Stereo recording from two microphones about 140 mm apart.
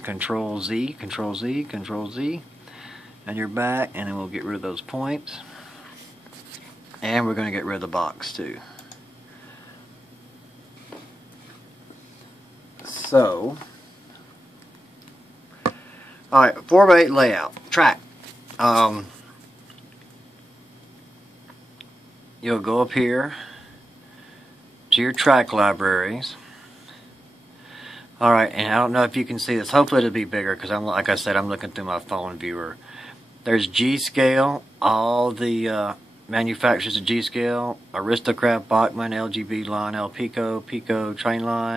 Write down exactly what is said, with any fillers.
Control Z, Control Z, Control Z, and you're back, and then we'll get rid of those points. And we're going to get rid of the box too. So, alright, four by eight layout, track. Um, you'll go up here to your track libraries. Alright, and I don't know if you can see this. Hopefully it'll be bigger because, I'm like I said, I'm looking through my phone viewer. There's G-Scale, all the uh, manufacturers of G-Scale, Aristocrat, Bachmann, L G B Line, El Pico, Pico, Trainline.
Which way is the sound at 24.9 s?
Centre (ahead or behind).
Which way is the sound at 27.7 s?
Centre (ahead or behind).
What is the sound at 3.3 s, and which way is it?
Speech, 15° right (ahead or behind).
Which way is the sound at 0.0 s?
10° right (ahead or behind).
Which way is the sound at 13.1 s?
25° left (ahead or behind).